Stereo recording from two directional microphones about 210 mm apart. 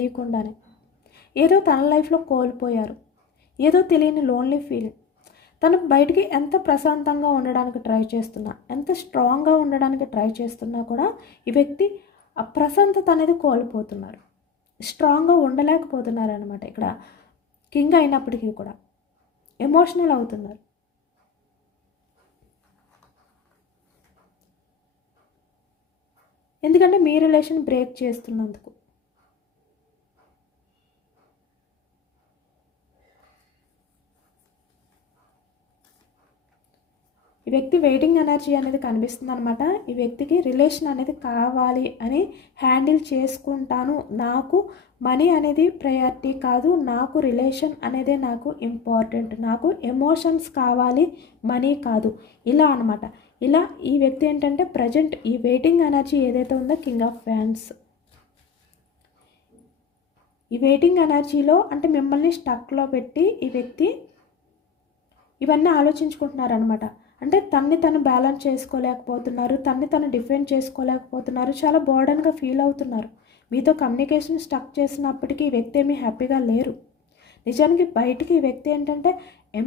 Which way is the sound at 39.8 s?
55° left (ahead or behind).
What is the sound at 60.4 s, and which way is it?
A woman's voice, 50° left (ahead or behind).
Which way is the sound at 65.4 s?
55° left (ahead or behind).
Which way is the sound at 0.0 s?
50° left (ahead or behind).